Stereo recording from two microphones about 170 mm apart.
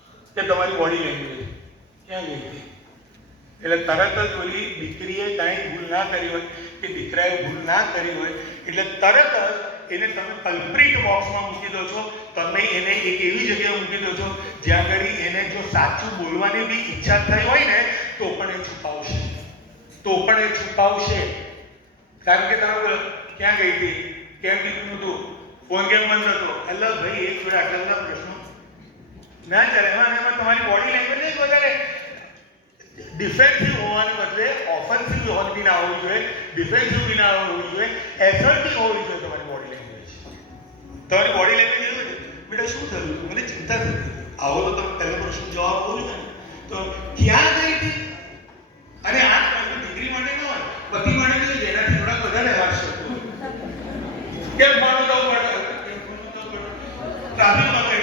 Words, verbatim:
કે તમારી body language ક્યાં ગઈ હતી? એટલે તરત જ ઓલી દીકરીએ કાંઈ ભૂલ ના કરી હોય કે દીકરાએ ભૂલ ના કરી હોય એટલે તરત જ એને તમે કલ્પ્રિટ બોક્સમાં મૂકી દો છો. તમે એને એક એવી જગ્યાએ મૂકી દો છો જ્યાં આગળ એને જો સાચું બોલવાની બી ઈચ્છા થઈ હોય ને તો પણ એ છુપાવશે તો પણ એ છુપાવશે કારણ કે તમે બોલો ક્યાં ગઈ હતી, કેમ કીધું નતું, ફોન કેમ બંધ હતો, એટલે ભાઈ એક જોડે આટલા બધા પ્રશ્નો ના ચાલે. એમાં એમાં તમારી બોડી લેંગ્વેજ જ વધારે ડિફેન્સિવ હોવાને બદલે ઓફેન્સિવ બી ના હોવી જોઈએ, ડિફેન્સિવ બી ના હોવી જોઈએ, એસર્ટિવ હોવી જોઈએ તમારી બોડી લેંગ્વેજ. તમારી બોડી લેંગ્વેજ એવું છે બેટા શું થયું, મને ચિંતા થતી, આવો તો તમે પહેલો પ્રશ્ન જવાબ બોલો ને તો ક્યાં ગઈ હતી. અને આ દીકરી માટે ન હોય, પતિ માટે નહીં, જેનાથી થોડાક વધારે હારશે કેમ ભણો તો ટ્રાફિકમાં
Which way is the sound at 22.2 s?
60° left (ahead or behind).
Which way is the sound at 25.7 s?
60° left (ahead or behind).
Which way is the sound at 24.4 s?
60° left (ahead or behind).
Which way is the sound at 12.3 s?
60° left (ahead or behind).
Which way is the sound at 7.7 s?
25° left (ahead or behind).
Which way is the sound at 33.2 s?
50° left (ahead or behind).